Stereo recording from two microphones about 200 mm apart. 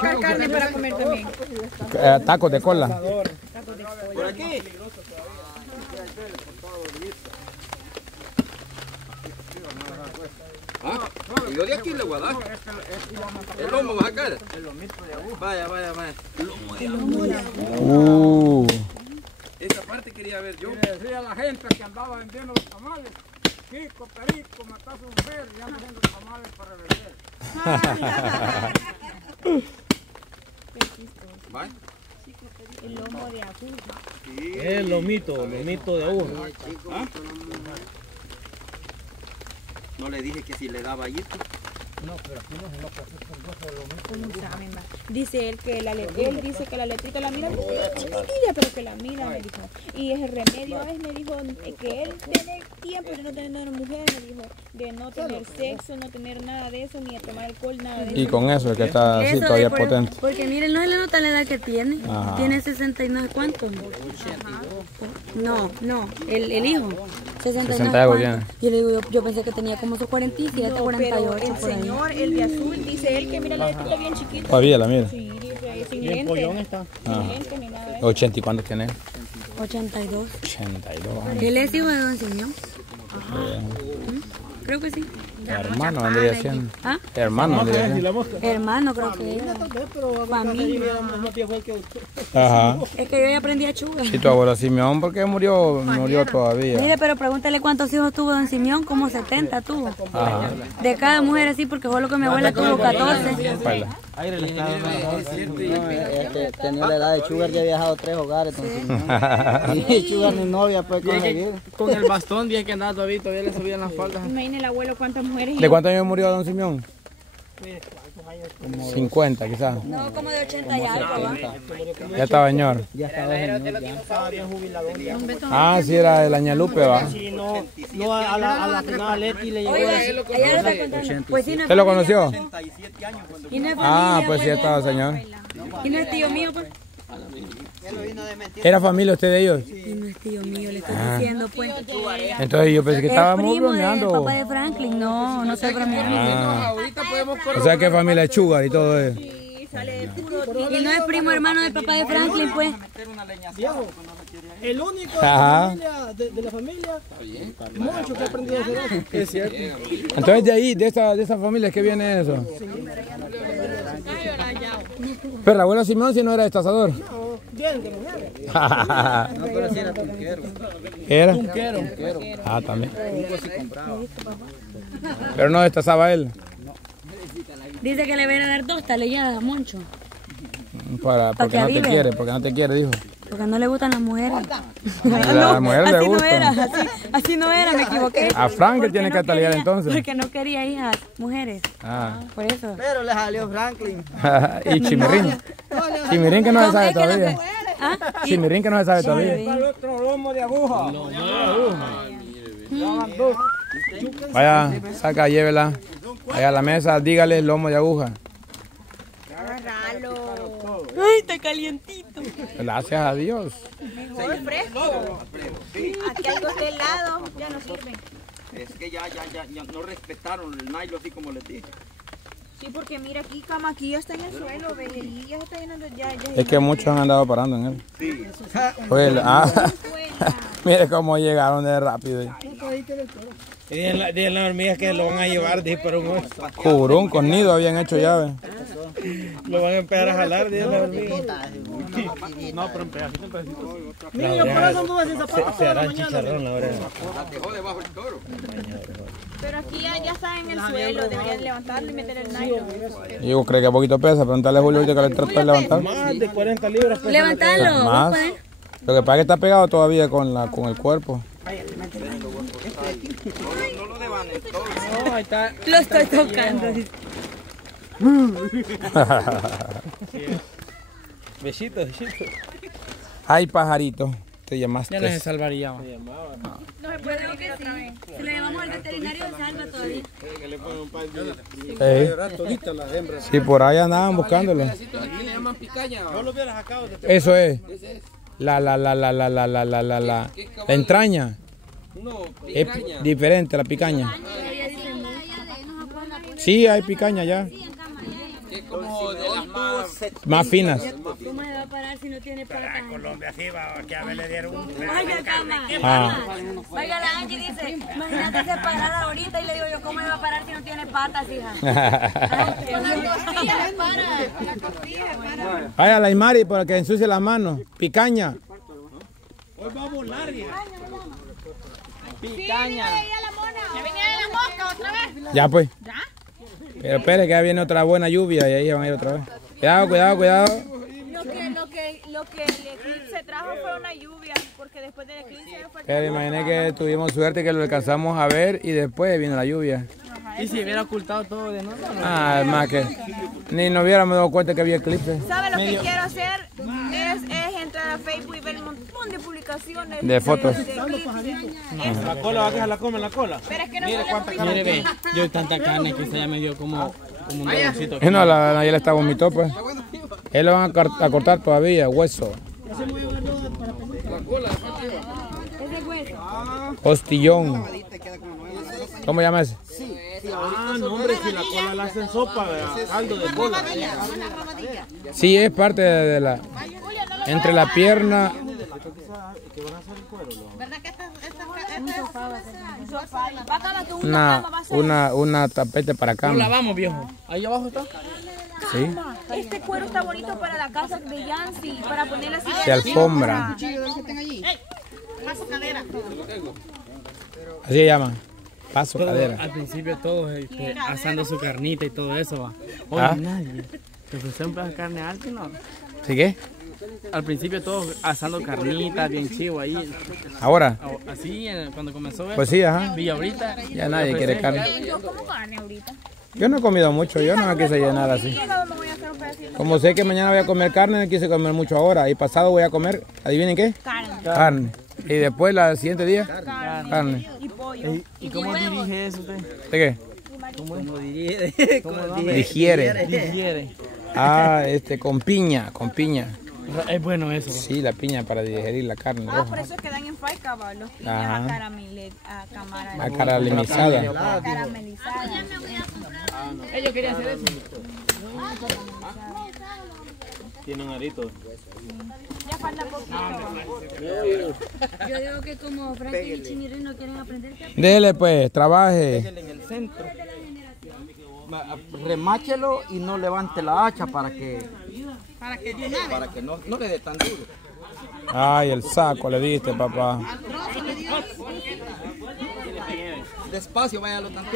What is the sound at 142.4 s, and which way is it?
Speech, 5° right (ahead or behind).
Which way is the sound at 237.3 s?
25° left (ahead or behind).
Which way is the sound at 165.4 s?
15° left (ahead or behind).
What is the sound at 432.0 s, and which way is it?
Speech, 15° right (ahead or behind).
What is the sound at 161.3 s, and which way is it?
Speech, 50° left (ahead or behind).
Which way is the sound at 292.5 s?
25° left (ahead or behind).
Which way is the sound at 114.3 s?
45° right (ahead or behind).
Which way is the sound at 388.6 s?
15° left (ahead or behind).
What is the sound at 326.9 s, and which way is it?
Speech, 30° left (ahead or behind).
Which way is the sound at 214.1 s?
50° left (ahead or behind).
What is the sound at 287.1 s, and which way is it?
Speech, 30° left (ahead or behind).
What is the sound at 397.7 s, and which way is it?
Speech, 30° left (ahead or behind).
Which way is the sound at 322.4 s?
30° right (ahead or behind).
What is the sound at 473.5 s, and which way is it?
Speech, 60° left (ahead or behind).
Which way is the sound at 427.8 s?
20° right (ahead or behind).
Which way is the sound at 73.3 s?
30° left (ahead or behind).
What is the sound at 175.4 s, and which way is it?
Speech, 5° left (ahead or behind).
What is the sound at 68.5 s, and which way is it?
Speech, 20° right (ahead or behind).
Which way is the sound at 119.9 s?
40° right (ahead or behind).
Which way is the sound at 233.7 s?
35° right (ahead or behind).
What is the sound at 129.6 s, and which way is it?
Speech, 45° right (ahead or behind).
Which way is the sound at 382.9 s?
10° right (ahead or behind).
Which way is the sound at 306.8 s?
Centre (ahead or behind).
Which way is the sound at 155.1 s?
25° left (ahead or behind).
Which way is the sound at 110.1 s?
20° left (ahead or behind).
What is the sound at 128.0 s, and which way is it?
Speech, 5° right (ahead or behind).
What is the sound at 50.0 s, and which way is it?
Speech, 35° left (ahead or behind).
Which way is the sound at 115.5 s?
5° right (ahead or behind).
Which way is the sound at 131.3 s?
60° right (ahead or behind).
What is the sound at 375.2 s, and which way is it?
Speech, 35° left (ahead or behind).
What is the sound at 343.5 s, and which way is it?
Speech, 15° left (ahead or behind).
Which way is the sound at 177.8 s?
55° right (ahead or behind).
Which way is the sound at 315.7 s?
25° left (ahead or behind).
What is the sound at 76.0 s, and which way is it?
Speech, 35° left (ahead or behind).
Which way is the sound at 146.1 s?
30° left (ahead or behind).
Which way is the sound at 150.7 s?
55° right (ahead or behind).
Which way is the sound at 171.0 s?
40° left (ahead or behind).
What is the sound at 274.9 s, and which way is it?
Speech, 70° left (ahead or behind).